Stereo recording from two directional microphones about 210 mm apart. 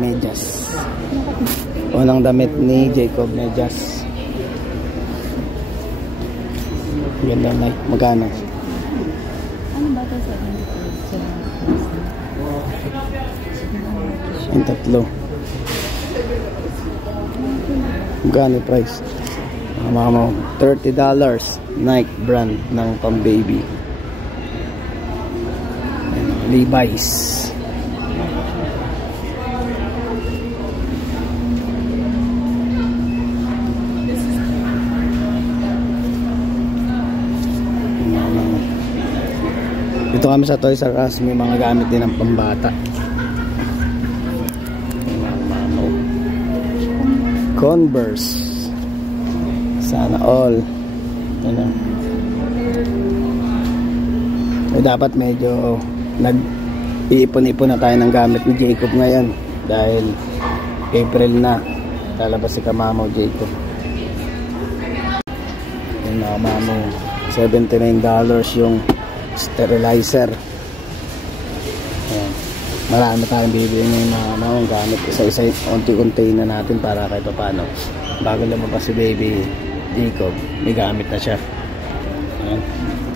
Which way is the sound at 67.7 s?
10° left (ahead or behind).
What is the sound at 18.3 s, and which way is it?
Speech, 20° left (ahead or behind).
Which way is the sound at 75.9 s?
20° left (ahead or behind).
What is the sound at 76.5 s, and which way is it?
Speech, 10° left (ahead or behind).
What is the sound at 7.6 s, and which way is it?
Speech, 20° left (ahead or behind).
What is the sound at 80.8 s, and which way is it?
Speech, 5° left (ahead or behind).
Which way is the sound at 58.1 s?
10° left (ahead or behind).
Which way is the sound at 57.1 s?
10° left (ahead or behind).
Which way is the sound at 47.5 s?
10° left (ahead or behind).